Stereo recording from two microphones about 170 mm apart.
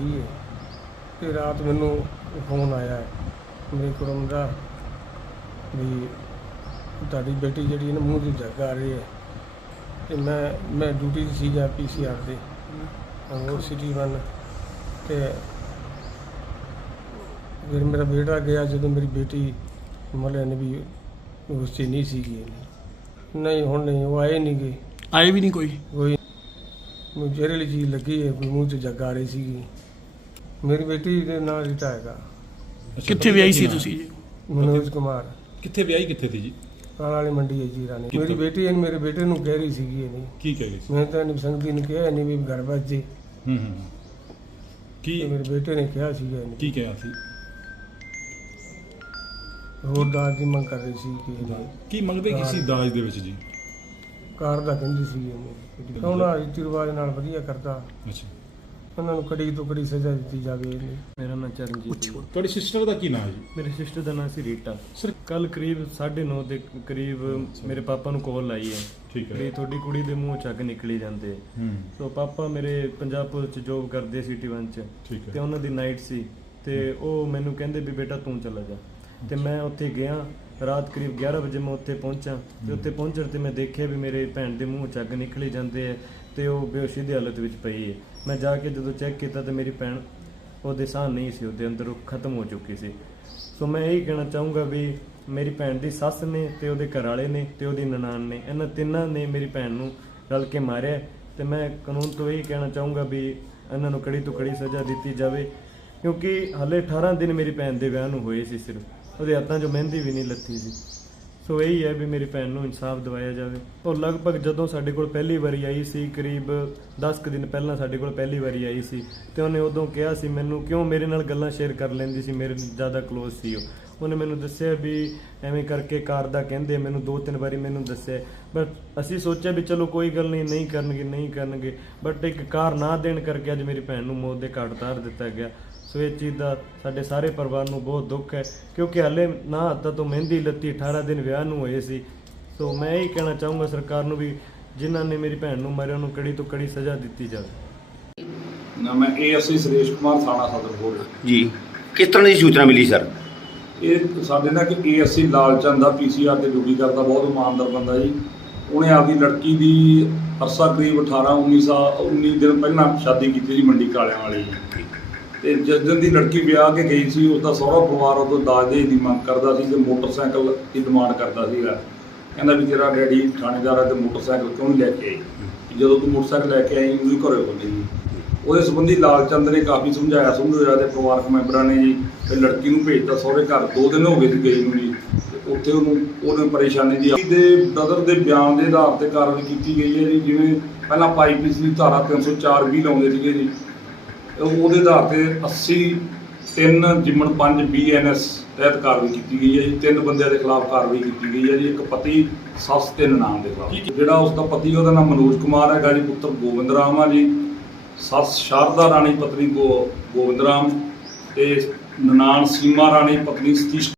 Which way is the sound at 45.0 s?
50° right (ahead or behind).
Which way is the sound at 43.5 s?
45° right (ahead or behind).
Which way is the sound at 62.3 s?
30° left (ahead or behind).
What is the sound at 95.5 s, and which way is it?
A man's voice, 10° right (ahead or behind).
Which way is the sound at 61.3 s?
5° right (ahead or behind).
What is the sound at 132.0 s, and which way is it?
Speech, 10° right (ahead or behind).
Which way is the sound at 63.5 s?
10° right (ahead or behind).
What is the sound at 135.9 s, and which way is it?
Speech, 10° right (ahead or behind).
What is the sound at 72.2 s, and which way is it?
A man's voice, 10° right (ahead or behind).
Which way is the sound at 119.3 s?
15° right (ahead or behind).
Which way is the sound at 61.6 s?
20° right (ahead or behind).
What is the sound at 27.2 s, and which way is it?
Speech, 10° right (ahead or behind).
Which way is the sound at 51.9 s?
55° right (ahead or behind).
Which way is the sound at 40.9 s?
15° right (ahead or behind).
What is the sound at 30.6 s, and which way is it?
Speech, 15° right (ahead or behind).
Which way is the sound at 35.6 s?
50° right (ahead or behind).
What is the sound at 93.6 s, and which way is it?
A man's voice, 15° right (ahead or behind).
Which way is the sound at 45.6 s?
15° right (ahead or behind).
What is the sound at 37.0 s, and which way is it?
Speech, 20° right (ahead or behind).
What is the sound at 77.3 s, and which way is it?
A man's voice, 15° right (ahead or behind).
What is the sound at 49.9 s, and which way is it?
A man's voice, 15° right (ahead or behind).